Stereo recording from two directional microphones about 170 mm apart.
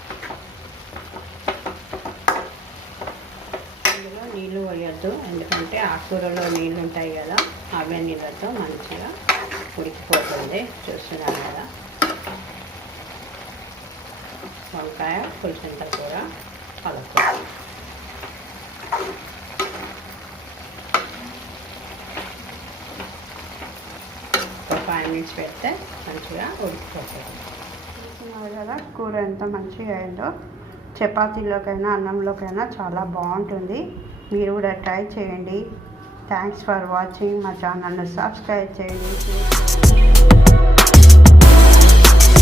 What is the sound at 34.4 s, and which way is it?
A woman's voice, 15° right (ahead or behind).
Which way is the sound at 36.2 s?
15° right (ahead or behind).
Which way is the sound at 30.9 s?
15° right (ahead or behind).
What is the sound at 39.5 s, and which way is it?
Music, centre (ahead or behind).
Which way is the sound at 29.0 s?
20° right (ahead or behind).